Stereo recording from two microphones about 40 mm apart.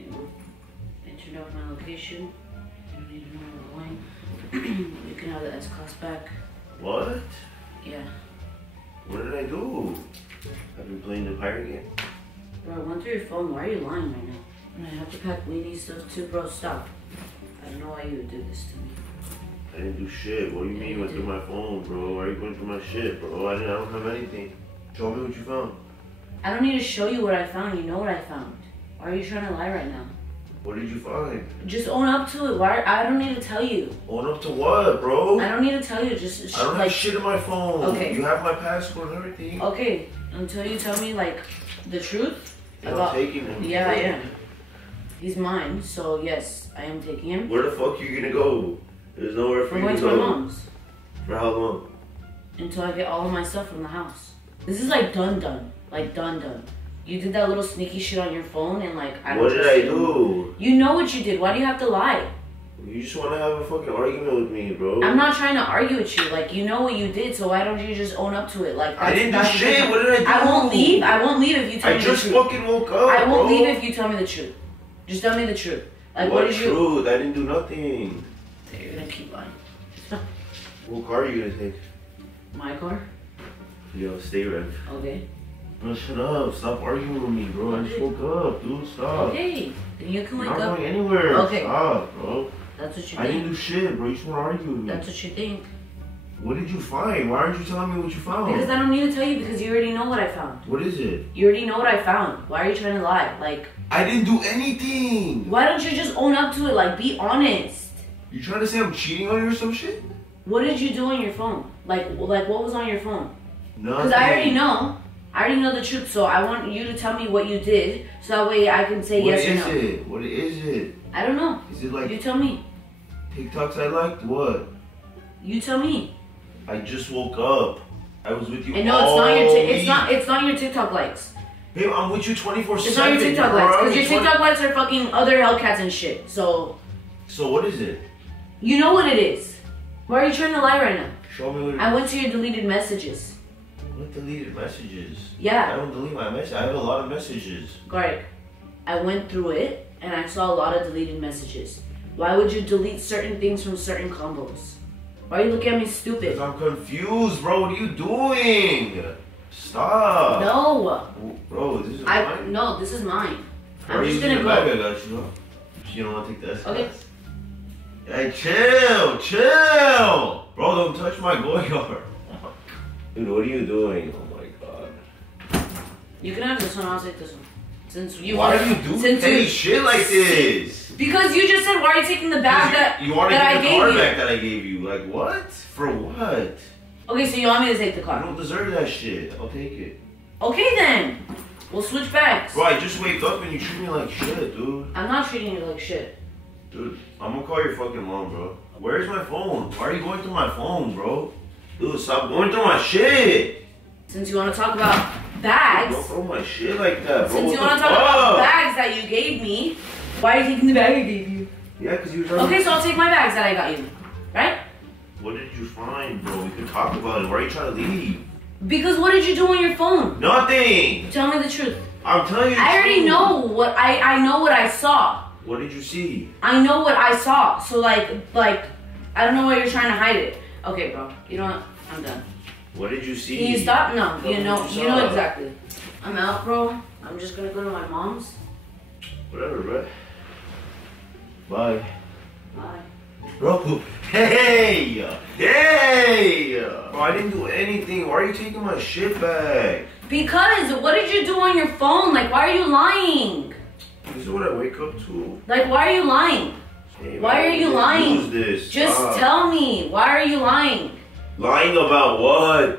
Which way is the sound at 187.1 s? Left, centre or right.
Centre.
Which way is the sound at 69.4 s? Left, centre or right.
Centre.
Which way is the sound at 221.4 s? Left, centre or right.
Centre.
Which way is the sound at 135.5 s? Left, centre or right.
Left.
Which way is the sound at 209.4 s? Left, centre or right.
Centre.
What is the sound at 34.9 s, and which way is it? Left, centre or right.
Speech, centre.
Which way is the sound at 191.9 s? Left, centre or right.
Centre.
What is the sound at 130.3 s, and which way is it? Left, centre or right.
Speech, left.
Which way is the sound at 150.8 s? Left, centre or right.
Left.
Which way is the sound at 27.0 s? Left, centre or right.
Centre.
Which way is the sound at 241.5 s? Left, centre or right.
Centre.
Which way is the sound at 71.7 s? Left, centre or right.
Centre.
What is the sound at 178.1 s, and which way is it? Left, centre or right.
A man's voice, centre.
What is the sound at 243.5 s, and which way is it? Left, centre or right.
A man's voice, centre.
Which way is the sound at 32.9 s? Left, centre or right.
Centre.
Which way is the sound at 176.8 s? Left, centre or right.
Centre.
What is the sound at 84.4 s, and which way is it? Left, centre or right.
Speech, centre.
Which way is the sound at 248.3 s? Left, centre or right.
Left.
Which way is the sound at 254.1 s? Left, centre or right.
Centre.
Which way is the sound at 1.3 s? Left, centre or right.
Centre.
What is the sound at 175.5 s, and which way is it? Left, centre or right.
Door, centre.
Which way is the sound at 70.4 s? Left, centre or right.
Centre.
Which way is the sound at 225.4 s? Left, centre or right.
Centre.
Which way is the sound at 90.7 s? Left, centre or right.
Centre.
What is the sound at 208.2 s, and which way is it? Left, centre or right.
A woman's voice, centre.